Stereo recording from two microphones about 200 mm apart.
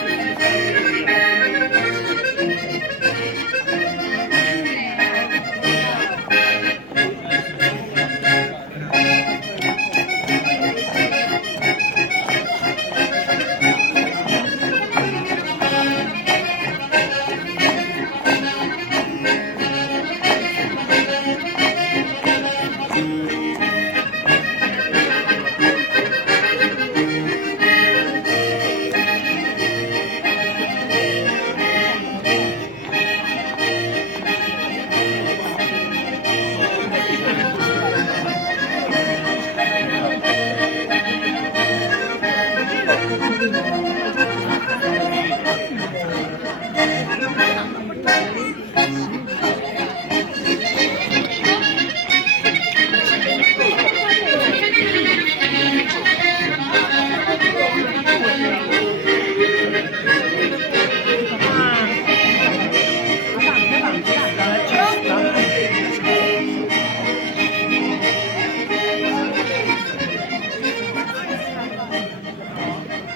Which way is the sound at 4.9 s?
40° left (ahead or behind).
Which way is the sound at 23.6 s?
35° left (ahead or behind).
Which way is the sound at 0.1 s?
45° left (ahead or behind).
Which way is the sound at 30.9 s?
40° left (ahead or behind).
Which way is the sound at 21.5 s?
45° left (ahead or behind).